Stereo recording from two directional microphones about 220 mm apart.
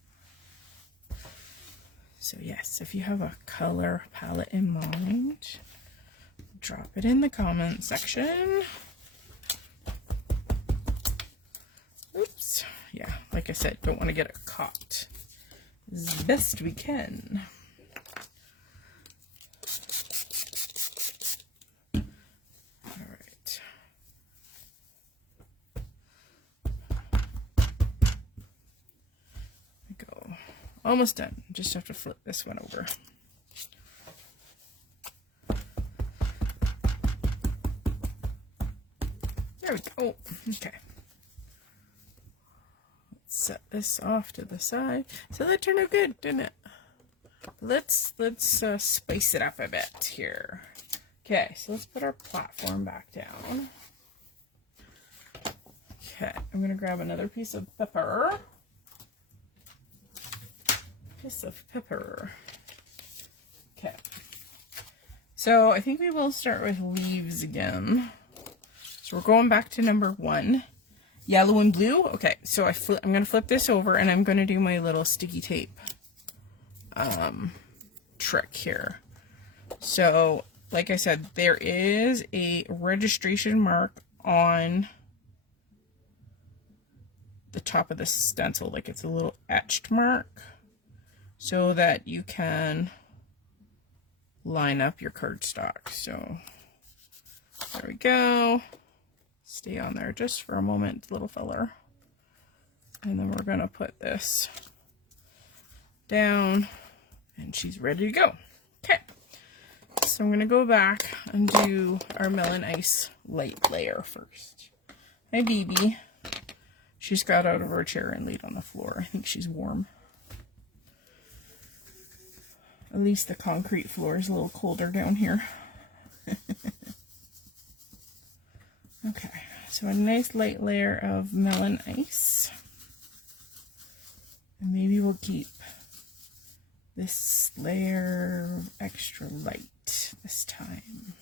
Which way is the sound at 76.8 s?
45° left (ahead or behind).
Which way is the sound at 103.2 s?
45° left (ahead or behind).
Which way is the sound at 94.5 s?
40° left (ahead or behind).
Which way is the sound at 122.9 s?
35° left (ahead or behind).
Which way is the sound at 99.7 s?
45° left (ahead or behind).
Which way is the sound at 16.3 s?
45° left (ahead or behind).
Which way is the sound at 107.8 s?
45° left (ahead or behind).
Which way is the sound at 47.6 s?
45° left (ahead or behind).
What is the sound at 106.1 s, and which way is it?
Speech, 45° left (ahead or behind).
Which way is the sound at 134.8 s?
40° left (ahead or behind).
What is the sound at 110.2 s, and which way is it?
Speech, 45° left (ahead or behind).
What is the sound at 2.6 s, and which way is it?
Speech, 40° left (ahead or behind).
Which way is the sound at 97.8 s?
45° left (ahead or behind).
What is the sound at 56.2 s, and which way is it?
Speech, 45° left (ahead or behind).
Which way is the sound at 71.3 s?
30° left (ahead or behind).